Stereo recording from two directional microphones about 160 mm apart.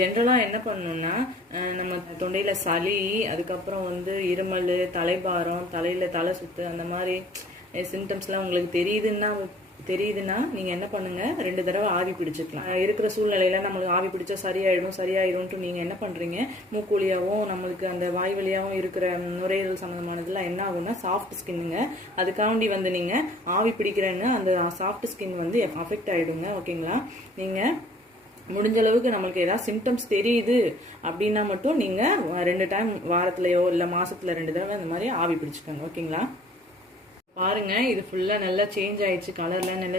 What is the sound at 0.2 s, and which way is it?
A woman's voice, 55° right (ahead or behind).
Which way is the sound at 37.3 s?
60° right (ahead or behind).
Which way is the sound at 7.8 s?
50° right (ahead or behind).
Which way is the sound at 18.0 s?
55° right (ahead or behind).